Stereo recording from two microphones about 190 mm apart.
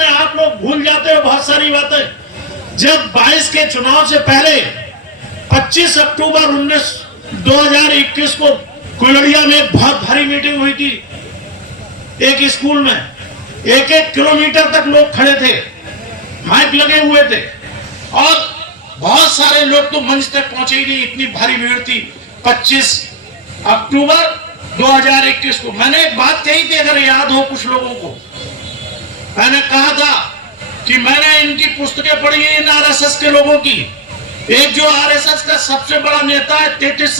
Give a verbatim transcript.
आप लोग भूल जाते हो बहुत सारी बातें। जब बाईस के चुनाव से पहले पच्चीस अक्टूबर उन्नीस दो हजार इक्कीस को कुलड़िया में बहुत भारी मीटिंग हुई थी। एक स्कूल में एक एक किलोमीटर तक लोग खड़े थे, माइक लगे हुए थे और बहुत सारे लोग तो मंच तक पहुंचे ही नहीं, इतनी भारी भीड़ थी। पच्चीस अक्टूबर दो हजार इक्कीस को मैंने एक बात कही थी, अगर याद हो कुछ लोगों को, मैंने कहा था कि मैंने इनकी पुस्तकें पढ़ी इन आरएसएस के लोगों की। एक जो आरएसएस का सबसे बड़ा नेता है तैंतीस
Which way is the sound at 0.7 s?
40° left (ahead or behind).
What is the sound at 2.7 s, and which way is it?
A man's voice, 40° left (ahead or behind).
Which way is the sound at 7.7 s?
40° left (ahead or behind).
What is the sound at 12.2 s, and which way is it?
A man's voice, 40° left (ahead or behind).